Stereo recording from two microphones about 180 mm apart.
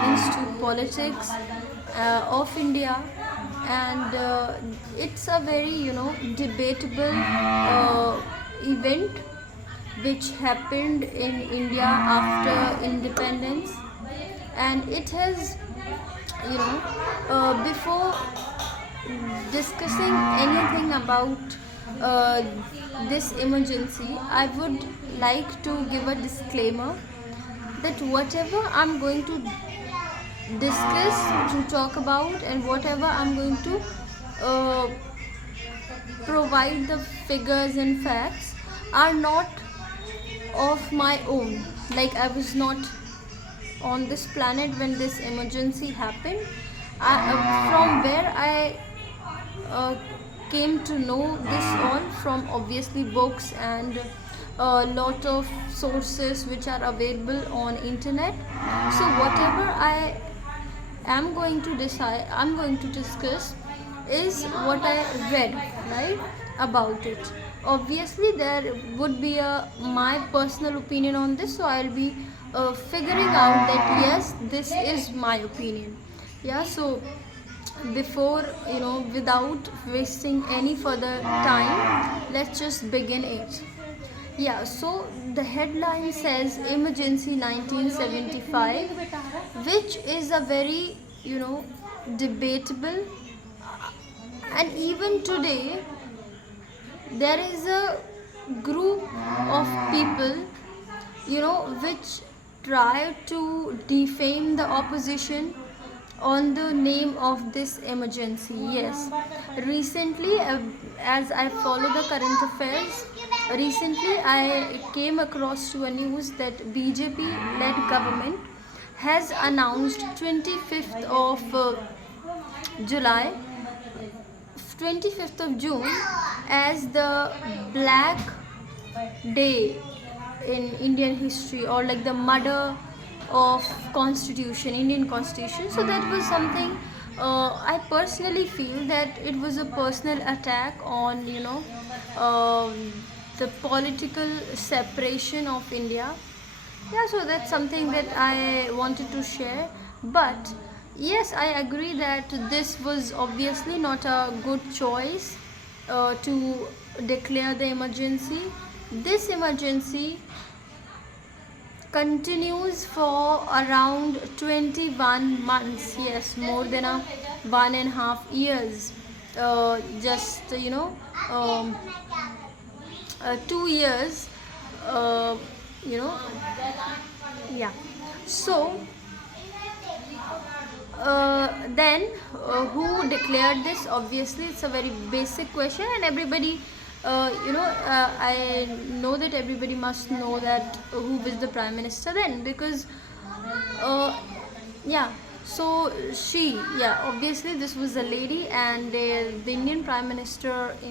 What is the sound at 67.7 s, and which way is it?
A woman's voice, 15° left (ahead or behind).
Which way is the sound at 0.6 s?
15° left (ahead or behind).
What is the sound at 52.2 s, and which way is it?
A woman's voice, 20° left (ahead or behind).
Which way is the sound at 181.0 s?
15° left (ahead or behind).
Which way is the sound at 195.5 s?
20° left (ahead or behind).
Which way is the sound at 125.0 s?
20° left (ahead or behind).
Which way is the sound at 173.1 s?
15° left (ahead or behind).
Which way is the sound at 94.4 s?
15° left (ahead or behind).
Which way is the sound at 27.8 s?
15° left (ahead or behind).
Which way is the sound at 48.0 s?
15° left (ahead or behind).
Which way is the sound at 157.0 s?
15° left (ahead or behind).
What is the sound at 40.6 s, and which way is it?
A woman's voice, 20° left (ahead or behind).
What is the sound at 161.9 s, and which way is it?
A woman's voice, 15° left (ahead or behind).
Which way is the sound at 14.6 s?
15° left (ahead or behind).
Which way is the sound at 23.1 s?
15° left (ahead or behind).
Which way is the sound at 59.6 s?
20° left (ahead or behind).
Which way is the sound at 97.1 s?
20° left (ahead or behind).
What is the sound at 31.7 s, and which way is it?
A woman's voice, 20° left (ahead or behind).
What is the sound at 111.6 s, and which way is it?
A child's voice, 20° left (ahead or behind).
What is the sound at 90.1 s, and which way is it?
A woman's voice, 20° left (ahead or behind).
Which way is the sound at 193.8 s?
15° left (ahead or behind).